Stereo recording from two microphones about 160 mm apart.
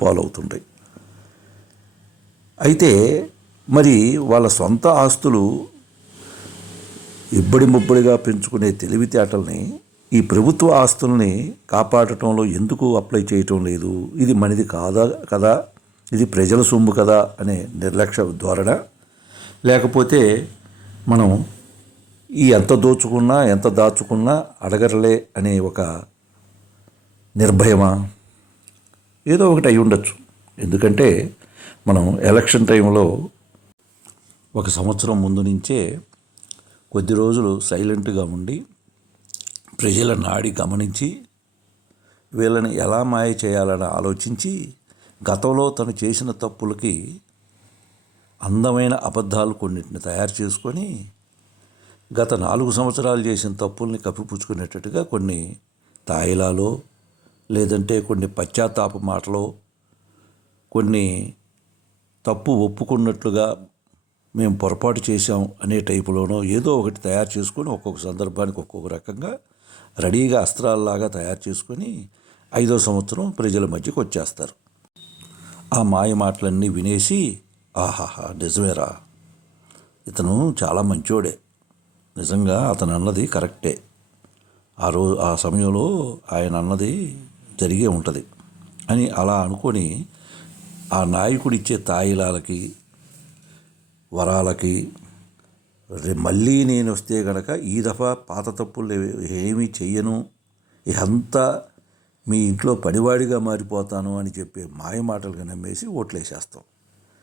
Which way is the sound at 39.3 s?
35° right (ahead or behind).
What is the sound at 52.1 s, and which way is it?
A man's voice, 30° right (ahead or behind).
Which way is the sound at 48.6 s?
30° right (ahead or behind).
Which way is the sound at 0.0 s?
20° right (ahead or behind).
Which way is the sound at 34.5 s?
35° right (ahead or behind).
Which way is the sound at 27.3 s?
20° right (ahead or behind).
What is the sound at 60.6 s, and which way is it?
A man's voice, 35° right (ahead or behind).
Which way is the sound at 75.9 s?
25° right (ahead or behind).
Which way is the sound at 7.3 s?
20° right (ahead or behind).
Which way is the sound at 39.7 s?
35° right (ahead or behind).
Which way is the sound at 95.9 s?
20° right (ahead or behind).